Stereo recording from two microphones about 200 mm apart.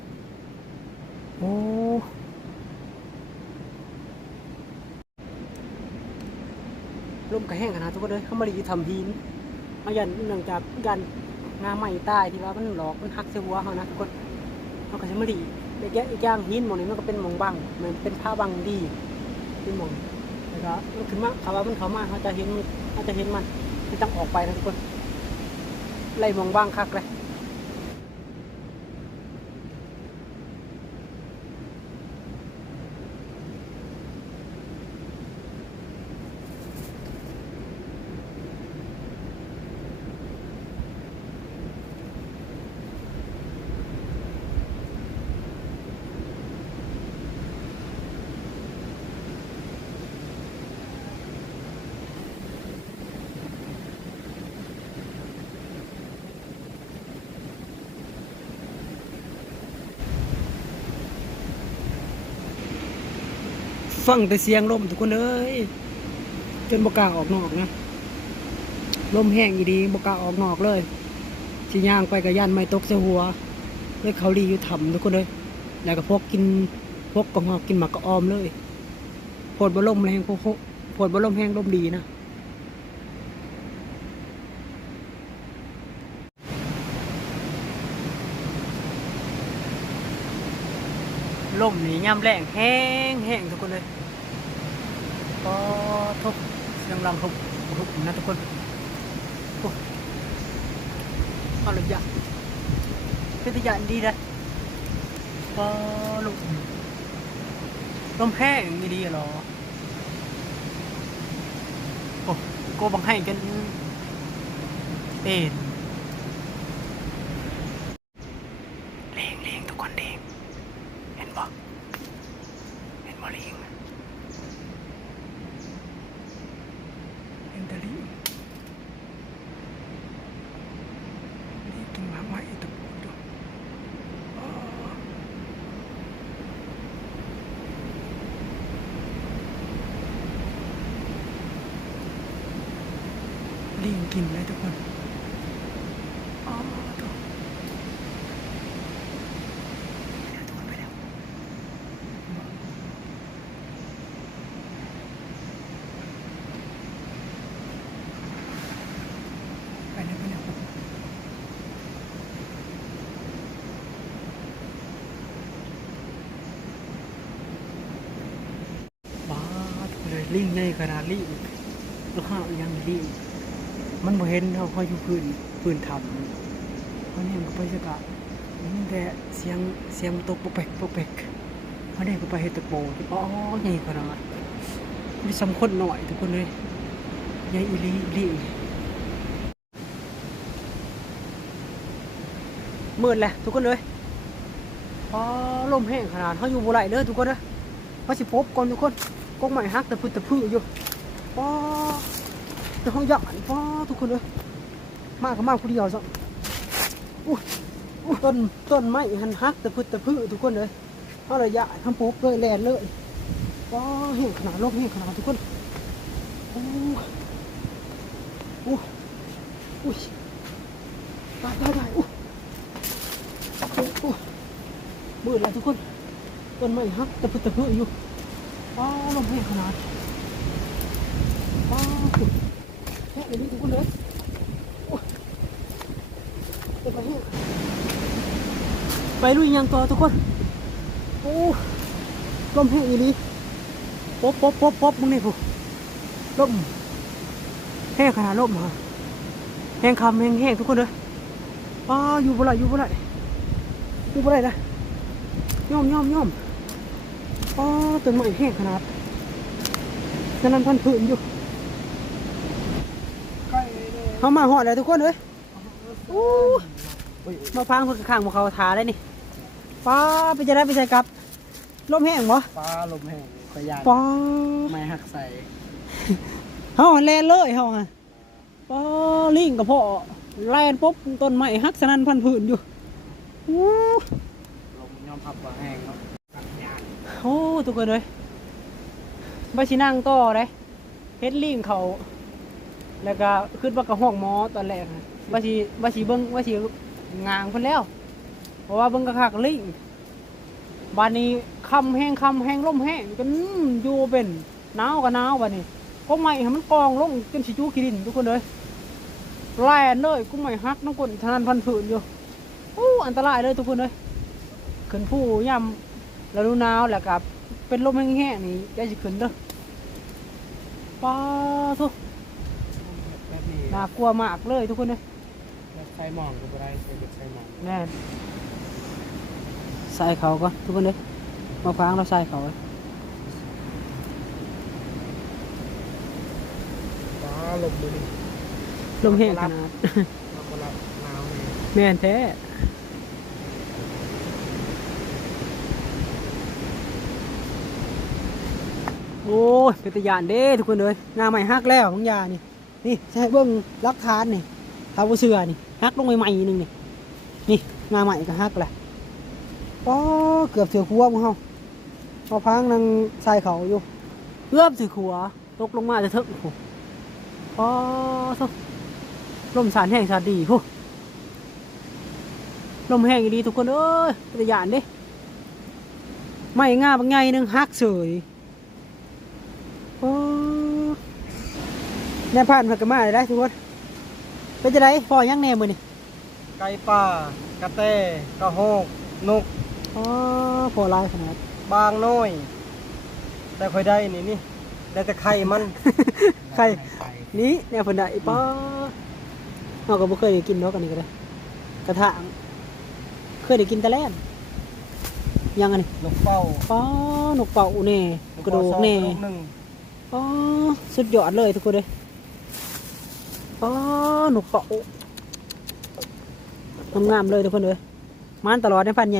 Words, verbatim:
โอ้ลมกระแห้งขนาดทุกคนเลยเขามาดีทำหินมายันหลังจากยันงาใหม่ใต้ที่ว่ามันหลอกมันหักเสียหัวเขานะทุกคนเขาก็จะมาดีอีกอีกอย่างหินหมองนี้มันก็เป็นหมองบังมันเป็นผ้าบังดีเป็นหมองแล้วก็มันขึ้นมาเขาว่ามันเขามาเขาจะเห็นมันเขาจะเห็นมันไม่ต้องออกไปนะทุกคนไล่หมองบังคักเลยฟังแต่เสียงลมทุกคนเลยจนบกล้าออกนอกนะลมแห้งอยู่ดีบกล้าออกนอกเลยสิย่างไปกับยันไม่ตกเสียหัวเลยเขาดีอยู่ถ่ำทุกคนเลยแล้วก็พกกินพกกระหอบกินหมักกระออมเลยโพดบลมแรงโพโพดบลมแห้งลมดีนะลมนี่ย่ำแรงแห้งแห้งทุกคนเลยก็ทุกเสียงลำทุกทุกนะทุกคนโอ้เอาเลยจ้ะเป็นตัวอย่างดีนะก็ลมลมแห้งไม่ดีหรอโอ้โกบังให้กันเอ็นแรงแรงทุกคนแรงเห็นบ่เห็นบ่ลิงเห็นแต่ลิงนี่ตรงหลังไว้ตรงดูลิงกินเลยทุกคนลิงใหญ่ขนาดลิงตัวข้าวยังลิงมันบ่เห็นเขาเขาอยู่พื้นพื้นถ้ำเขาเนี่ยก็ไปสักอะนี่แต่เสียงเสียงตกปกแปกปกแปกเขาเนี่ยก็ไปเฮตโปอ๋อใหญ่ขนาดมีสำคัญหน่อยทุกคนเลยใหญ่อีลีลิงมืดแหละทุกคนเลยอ๋อลมแห้งขนาดเขาอยู่บ่ไหลเลยทุกคนนะเขาสิพบก่อนทุกคนก็ไม่ฮักแต่พื้นแต่พื้นอยู่ป้อแต่ห้องหยาดป้อทุกคนเลยมากกับมากคนเดียวซะอู้ต้นต้นไม้หันฮักแต่พื้นแต่พื้นทุกคนเลยเพราะระยะทำปุ๊บเลยแลนเลยป้อเห็นขนาดโลกเห็นขนาดทุกคนอู้อู้อู้ ได้ได้ได้โอ้โอ้มืดแล้วทุกคนต้นไม้ฮักตะพื้นตะพื้นอยู่ว้าวลมแรงขนาดว้าวแค่นี้ทุกคนเลยโอ้ต้นไม้ไปลุยยังต่อทุกคนโอ้ลมแห้งอีนี้ป๊บป๊บป๊บป๊บมึงนี่ผู้ลมแห้งขนาดลมฮะแห้งคำแห้งแห้งทุกคนเลยว้าอยู่บ่ไรอยู่บ่ไรอยู่บ่ไรนะย่อมย่อมย่อมอ๋อต้นไม้แห้งขนาดฉะนั้นพันผืนอยู่เขามาหอดเลยทุกคนเลยโอ้มาพังเพื่อข้างของเขาทาได้นี่ป้าไปจะได้ไปใส่กับลมแห้งบ่ป้าลมแห้งขยันป้าไม่หักใส่เฮาแลนเลยเฮาฮะป้าลิงกับพ่อแลนปุ๊บต้นไม้หักสนั่นพันผืนอยู่ลมยอมพับว่าแห้งเนาะโอ้ทุกคนเลยไปชินั่งต่อเลยเฮ็ดลิงเขาแล้วก็ขึ้นว่ากระห้องหมอตอนแรกว่าสิว่าสิเบิ้งว่าสิงางคนแล้วเพราะว่าเบิ้งกระคักลิงบ้านนี้คำแห้งคำแห้งลมแห้งจนอยู่เป็นหนาวกับหนาวบ้านนี้ก็ไม่ให้มันกองลงจนสิจูขี้ดินทุกคนเลยแล่นเลยก็ไม่ฮักน้ำกลนทานพันผืนอยู่โอ้อันตรายเลยทุกคนเลยขึ้นผู้ย่ำแล้วดูหนาวแหละกับเป็นลมแห้งๆนี่ได้สิขึ้นเด้อป้าทุกน่ากลัวมากเลยทุกคนเลยใส่หมองก็ได้ใส่เด็กใส่หมองแน่ใส่เขาก็ทุกคนเลยมาฟังเราใส่เขาป้าลมดูดิลมแห้งขนาดแม่นแท้โอ้ยเป็นตะยานเด้ทุกคนเลยงาใหม่ฮักแล้วของยานี่นี่ใช้เบิ้งรักทานนี่ทาวุเสือนี่ฮักลงใหม่ๆนึงนี่นี่งาใหม่ก็ฮักแหละอ๋อเกือบเสือขัวมั้งเฮาพอพังนั่งใส่เขาอยู่เกือบเสือขัวตกลงมาจะทึกอ๋อลมสารแห้งสารดีพูลมแห้งดีทุกคนเอ้ยเป็นตะยานเด้ไม่งาบางไงนึงฮักเสยโอ้แน่ผ่านผักกระมาได้ทุกคนเป็นจะได้พอยังแน่มือนี่ไก่ป่ากระเต้กระโฮกนกอ๋อพอลายขนาดบางน้อยแต่ค่อยได้นี่นี่แต่แต่ไข่มันไข่นี้แน่ผลได้ป้าเราก็ไม่เคยได้กินเนาะกันนี่ก็ได้กระถางเคยได้กินแต่แล่นยังไงนกเป่าอ๋อนกเป่าเน่กระโดดเน่อ๋อสุดยอดเลยทุกคนเลยอ๋อหนุกเปาะงามๆเลยทุกคนเลยมันตลอดในพัน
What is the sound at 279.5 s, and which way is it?
Speech, 20° left (ahead or behind).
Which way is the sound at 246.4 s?
10° right (ahead or behind).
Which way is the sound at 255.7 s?
10° right (ahead or behind).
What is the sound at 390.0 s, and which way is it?
Speech, 15° left (ahead or behind).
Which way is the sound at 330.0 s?
20° left (ahead or behind).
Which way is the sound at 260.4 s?
5° right (ahead or behind).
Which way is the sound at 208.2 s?
20° left (ahead or behind).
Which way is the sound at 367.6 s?
10° left (ahead or behind).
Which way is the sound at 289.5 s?
5° left (ahead or behind).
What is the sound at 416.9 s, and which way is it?
Speech, 15° left (ahead or behind).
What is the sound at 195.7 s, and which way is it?
Speech, 5° left (ahead or behind).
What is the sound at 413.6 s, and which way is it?
Speech, 5° left (ahead or behind).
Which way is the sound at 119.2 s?
Centre (ahead or behind).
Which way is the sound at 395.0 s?
15° left (ahead or behind).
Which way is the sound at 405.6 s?
20° left (ahead or behind).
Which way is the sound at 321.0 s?
5° left (ahead or behind).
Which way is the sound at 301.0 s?
5° left (ahead or behind).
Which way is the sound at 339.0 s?
65° left (ahead or behind).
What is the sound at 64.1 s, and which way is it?
Speech, 30° left (ahead or behind).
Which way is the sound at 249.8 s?
10° right (ahead or behind).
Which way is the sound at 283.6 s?
40° left (ahead or behind).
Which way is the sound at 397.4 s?
10° left (ahead or behind).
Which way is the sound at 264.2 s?
10° left (ahead or behind).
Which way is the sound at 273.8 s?
20° left (ahead or behind).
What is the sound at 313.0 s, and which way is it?
Speech, 5° left (ahead or behind).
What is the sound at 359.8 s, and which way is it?
Speech, 15° left (ahead or behind).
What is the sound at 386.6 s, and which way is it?
Speech, 5° left (ahead or behind).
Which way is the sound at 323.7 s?
5° left (ahead or behind).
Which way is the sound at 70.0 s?
35° left (ahead or behind).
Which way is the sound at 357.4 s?
20° left (ahead or behind).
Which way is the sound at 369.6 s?
10° left (ahead or behind).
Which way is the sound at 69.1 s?
40° left (ahead or behind).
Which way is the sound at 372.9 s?
5° left (ahead or behind).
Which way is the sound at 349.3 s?
5° left (ahead or behind).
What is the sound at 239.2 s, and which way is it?
Speech, 20° right (ahead or behind).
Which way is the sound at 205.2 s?
5° left (ahead or behind).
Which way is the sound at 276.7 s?
25° left (ahead or behind).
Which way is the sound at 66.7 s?
40° left (ahead or behind).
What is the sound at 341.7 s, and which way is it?
Speech, 65° left (ahead or behind).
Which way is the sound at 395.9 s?
10° left (ahead or behind).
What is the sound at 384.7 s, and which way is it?
Speech, 15° left (ahead or behind).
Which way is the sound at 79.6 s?
30° left (ahead or behind).